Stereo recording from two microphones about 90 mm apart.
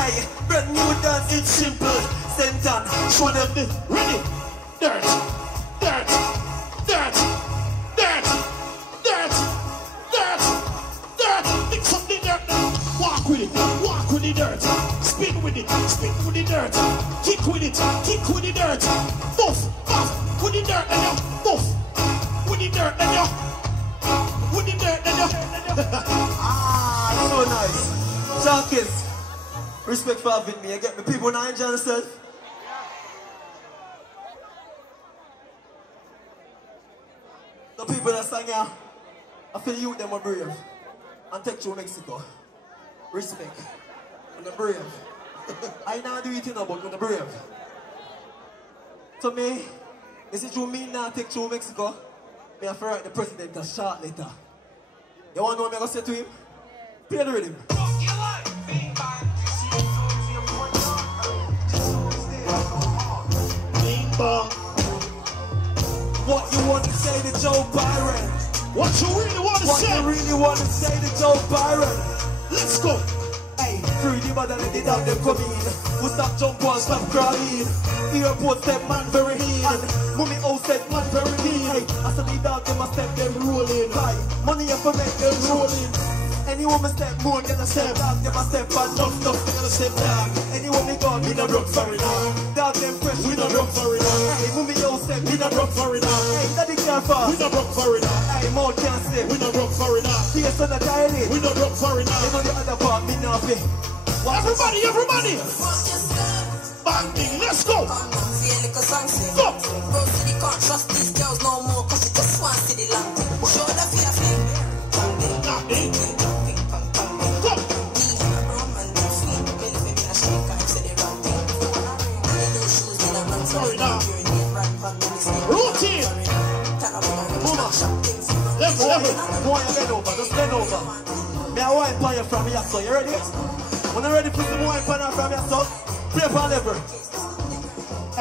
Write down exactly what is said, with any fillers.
Brand new dance, it's simple. Send on, show them the ready. Dirt, dirt, dirt, dirt, dirt, dirt, dirt. Mix up the dirt. Walk with it, walk with the dirt. Spin with it, spin with the dirt. Kick with it, kick with the dirt. Buff, buff with the dirt and you buff with the dirt and you with the dirt and you. Ah, so nice. Sharkies, respect for having me. I get the people now enjoy themselves. The people that sang here, I feel you with them are brave. And take to Mexico. Respect. And the brave. I now do it in about the brave. To me, is it true me now take to Mexico? Me have to write the president a short letter. You want to know what I'm going to say to him? Play the rhythm. What you want to say to Joe Byron? What you really want to what say? What you really want to say to Joe Byron? Let's go. Hey, free the mother and the dog them come in. We stop jump on, stop crawling. Airport step man very mean. Mummy house step man very mean. Hey, I said the dog them a step them rolling. Hey, money have to make them rolling. Any woman step more than a step dog, them a step and enough, enough to get a step down. Any woman gone, we don't rock for it now. Dog them fresh, we don't rock for it now. Hey, mummy house step, we don't rock for it now. Hey, daddy can't fast, we don't rock for it now. Hey, mouth can't step, we don't rock for it now. Here son of dialect, we don't rock for it now. They know the other part, me not pay. Everybody, everybody! Banding, let's go! Go! Bro, city can't trust these girls no more, cause she just wants to the land. Show the fear fling. Banding, banding. Sorry now. Routine. Level, level. Boy, you bend over. Just bend over. Me a wine pan you from here, so you ready? When you ready for some wine pan from here, so play for level.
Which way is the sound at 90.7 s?
25° left (ahead or behind).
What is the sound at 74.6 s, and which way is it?
Music, 25° left (ahead or behind).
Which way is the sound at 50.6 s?
15° left (ahead or behind).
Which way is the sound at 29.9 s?
15° left (ahead or behind).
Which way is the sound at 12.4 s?
25° left (ahead or behind).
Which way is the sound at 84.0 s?
25° left (ahead or behind).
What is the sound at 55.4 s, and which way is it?
Music, 20° left (ahead or behind).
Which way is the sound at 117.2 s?
15° left (ahead or behind).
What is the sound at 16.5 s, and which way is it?
Music, 20° left (ahead or behind).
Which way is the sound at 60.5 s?
20° left (ahead or behind).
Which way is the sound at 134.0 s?
15° left (ahead or behind).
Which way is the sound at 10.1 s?
20° left (ahead or behind).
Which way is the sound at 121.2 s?
15° left (ahead or behind).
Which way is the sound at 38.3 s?
15° left (ahead or behind).